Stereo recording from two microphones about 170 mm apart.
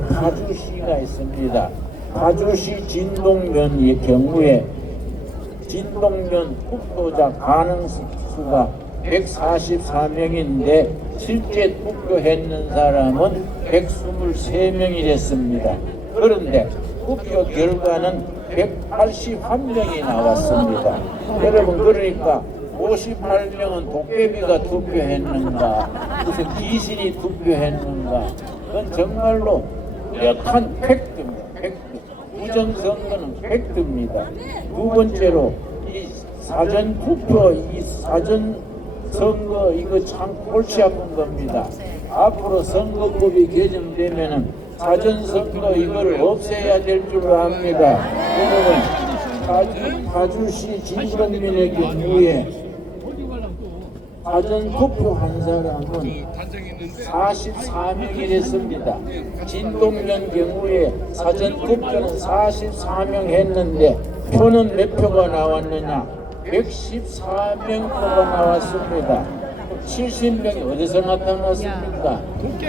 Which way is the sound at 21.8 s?
10° left (ahead or behind).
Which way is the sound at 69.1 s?
10° left (ahead or behind).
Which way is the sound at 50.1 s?
20° left (ahead or behind).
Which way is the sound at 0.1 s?
15° left (ahead or behind).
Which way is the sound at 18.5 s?
10° left (ahead or behind).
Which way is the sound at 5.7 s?
10° left (ahead or behind).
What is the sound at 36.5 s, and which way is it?
A man's voice, 10° left (ahead or behind).